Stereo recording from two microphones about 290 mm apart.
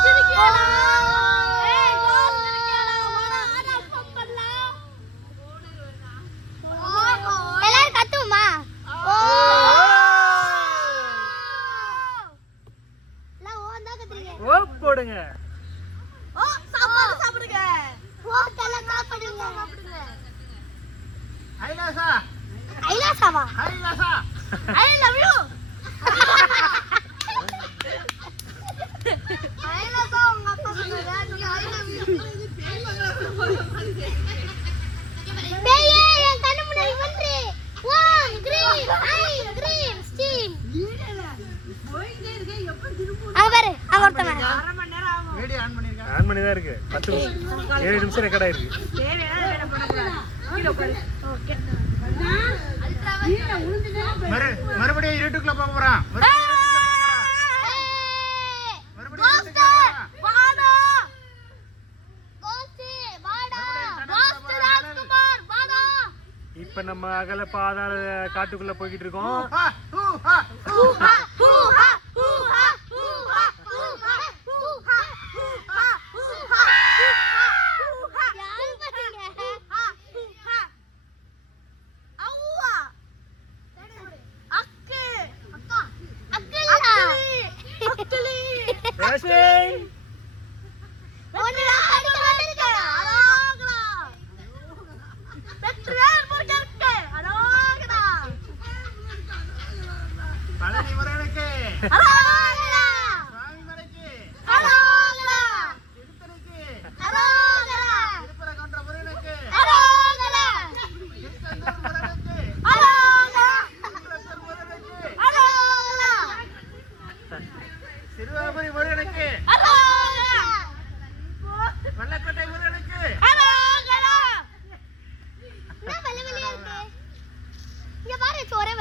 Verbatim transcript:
வச்சிருக்கேடா. ஏய் ரோஸ் இருக்கேடா. வாடா ஆடா பம்ப் பண்ணலாம். எல்லாரும் கத்துமா? ஓ ல ஓந்தா கத்துறீங்க. ஓ போடுங்க. ஓ சாப்பாடு சாப்பிடுங்க. ஓ கல சாப்பிடுங்க. ஐலாசா ஐலாசாவா ஐலாசா ஐ லவ் யூ ஐலாசா உங்க அப்பா சொன்னாரு ஐ லவ் யூ. பேயே என் கண்ணு முன்னாடி வந்து வான் கிரீன் ஐ கிரீன் ஸ்டீம் இல்லல போயிட்டே இருக்கே எப்ப திரும்ப அங்க பாரு அங்க ஒருத்தன் அரை மணி நேரம் ஆகும். வீடியோ ஆன் பண்ணிருக்கேன். ஆன் பண்ணி தான் இருக்கு. பத்து நிமிஷம் ஏழு நிமிஷம் ரெக்கார்ட் ஆயிருக்கு. சரி வேற பண்ணக்கூடாது. கீழ பாரு. ஓகே மறுபடியும் யூடியூப்ல போக போறான். இப்ப நம்ம அகல பாதாள காட்டுக்குள்ள போய்கிட்டு இருக்கோம்.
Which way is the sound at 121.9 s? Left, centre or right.
Centre.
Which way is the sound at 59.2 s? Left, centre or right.
Right.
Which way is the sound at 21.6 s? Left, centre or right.
Centre.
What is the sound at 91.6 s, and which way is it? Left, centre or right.
Children playing, right.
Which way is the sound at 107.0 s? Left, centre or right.
Centre.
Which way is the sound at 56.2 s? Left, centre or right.
Right.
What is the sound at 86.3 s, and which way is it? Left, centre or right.
Children playing, centre.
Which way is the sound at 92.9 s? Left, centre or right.
Centre.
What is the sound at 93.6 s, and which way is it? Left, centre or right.
Child singing, centre.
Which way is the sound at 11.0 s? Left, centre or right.
Centre.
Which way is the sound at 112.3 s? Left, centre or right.
Centre.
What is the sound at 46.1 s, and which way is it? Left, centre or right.
Speech, centre.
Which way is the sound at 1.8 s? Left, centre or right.
Right.